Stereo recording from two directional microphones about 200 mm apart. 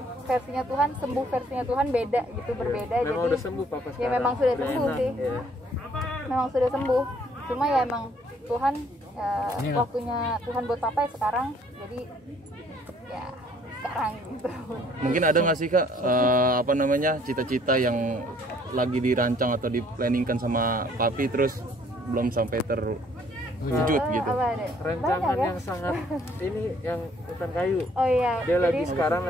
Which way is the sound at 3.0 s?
15° left (ahead or behind).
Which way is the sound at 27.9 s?
5° right (ahead or behind).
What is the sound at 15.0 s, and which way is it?
A man's voice, 40° right (ahead or behind).